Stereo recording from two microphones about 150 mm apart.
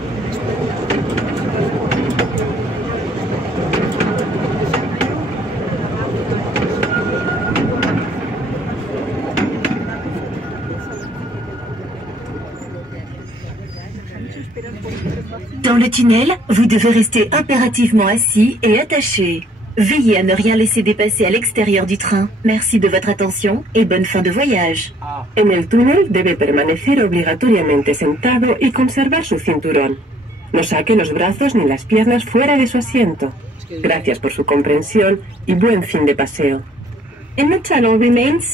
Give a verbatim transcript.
Dans le tunnel, vous devez rester impérativement assis et attaché. Veillez à ne rien laisser dépasser à l'extérior du train. Merci de votre attention et bonne fin de voyage. En el túnel debe permanecer obligatoriamente sentado y conservar su cinturón. No saque los brazos ni las piernas fuera de su asiento. Gracias por su comprensión y buen fin de paseo. In the tunnel remain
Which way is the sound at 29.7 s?
50° right (ahead or behind).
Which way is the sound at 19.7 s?
60° right (ahead or behind).